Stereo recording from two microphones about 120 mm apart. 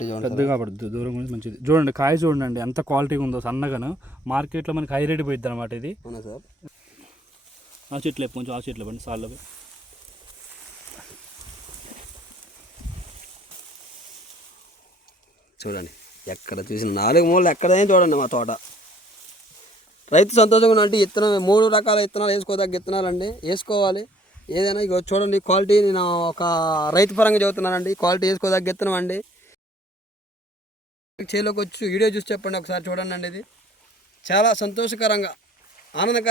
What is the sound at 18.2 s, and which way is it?
Speech, 90° left.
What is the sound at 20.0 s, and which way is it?
A man's voice, 70° left (ahead or behind).